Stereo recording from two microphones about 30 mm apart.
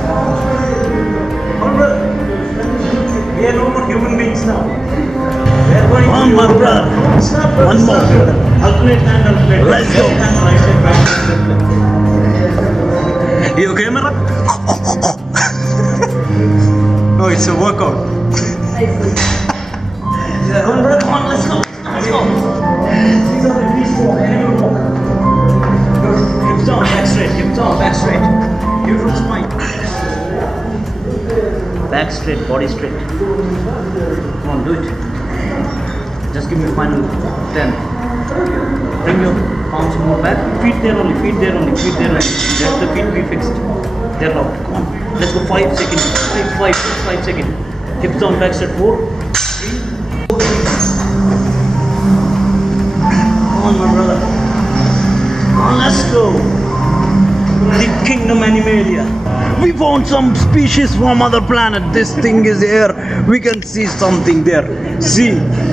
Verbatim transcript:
We are no more human beings now. We are going on, my brother. Stop, brother. One more. Alternate hand, alternate. Let's go. You okay, Mara? No, it's a workout. Come on, brother. Come on, let's go. Let's go. These are the please walk. Enemy walk. Hips down, back straight. Hips down, back straight. Neutral spine. Back straight, body straight. Come on, do it. Just give me final ten. Bring your palms more back. Feet there only, feet there only, feet there only. Let the feet be fixed. They're locked. Come on. Let's go five seconds. Five, five, five seconds. Hips down, back straight. Four, three, four. Come on, my brother. Come on, let's go. The Kingdom Animalia. We found some species from other planet. This thing is here. We can see something there. See.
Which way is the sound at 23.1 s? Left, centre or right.
Centre.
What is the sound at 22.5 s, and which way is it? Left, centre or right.
Music, centre.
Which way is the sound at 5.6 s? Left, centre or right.
Centre.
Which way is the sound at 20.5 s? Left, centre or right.
Centre.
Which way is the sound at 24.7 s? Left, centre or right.
Centre.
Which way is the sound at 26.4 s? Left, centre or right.
Centre.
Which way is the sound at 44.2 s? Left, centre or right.
Centre.